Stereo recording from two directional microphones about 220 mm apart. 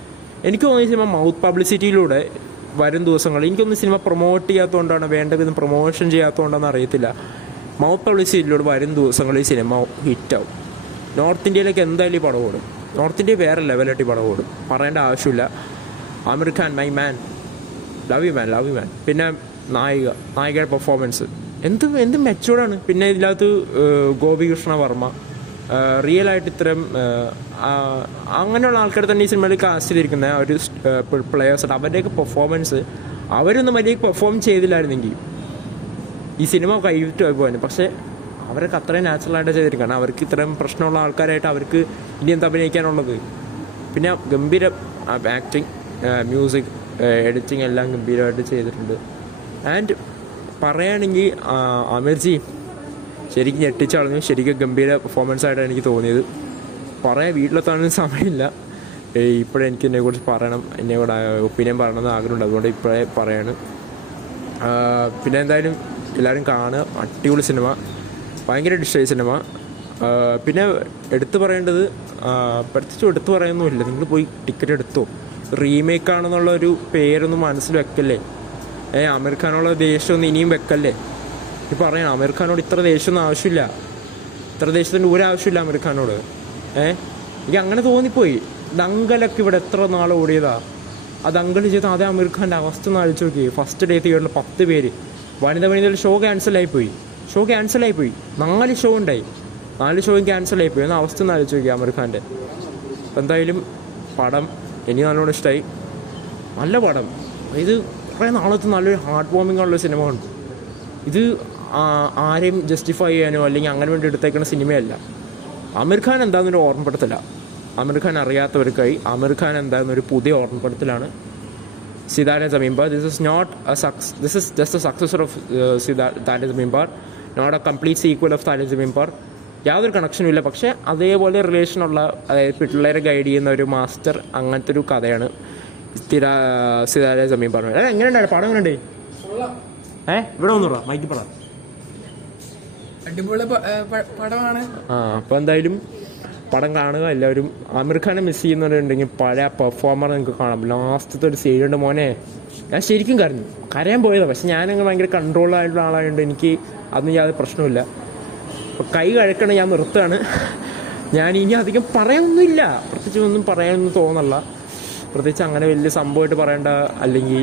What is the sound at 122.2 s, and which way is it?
Speech, 55° right (ahead or behind).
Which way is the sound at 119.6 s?
55° right (ahead or behind).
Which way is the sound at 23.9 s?
50° right (ahead or behind).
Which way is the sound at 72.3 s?
55° right (ahead or behind).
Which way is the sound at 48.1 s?
50° right (ahead or behind).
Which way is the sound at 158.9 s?
50° right (ahead or behind).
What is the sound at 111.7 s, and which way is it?
Speech, 55° right (ahead or behind).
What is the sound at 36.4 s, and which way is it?
Speech, 55° right (ahead or behind).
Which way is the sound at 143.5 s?
50° right (ahead or behind).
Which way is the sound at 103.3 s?
55° right (ahead or behind).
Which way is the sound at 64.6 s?
55° right (ahead or behind).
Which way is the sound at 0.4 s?
55° right (ahead or behind).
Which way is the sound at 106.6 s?
55° right (ahead or behind).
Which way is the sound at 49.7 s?
50° right (ahead or behind).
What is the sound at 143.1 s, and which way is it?
Speech, 50° right (ahead or behind).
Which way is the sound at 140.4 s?
25° left (ahead or behind).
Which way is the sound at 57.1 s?
55° right (ahead or behind).